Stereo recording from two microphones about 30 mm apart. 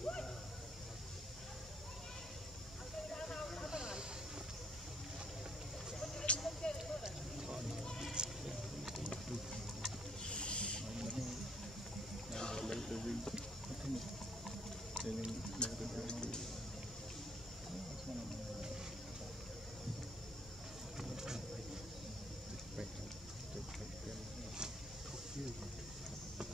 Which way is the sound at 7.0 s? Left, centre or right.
Right.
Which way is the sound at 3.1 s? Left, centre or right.
Centre.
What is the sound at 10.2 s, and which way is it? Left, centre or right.
Wild animals, left.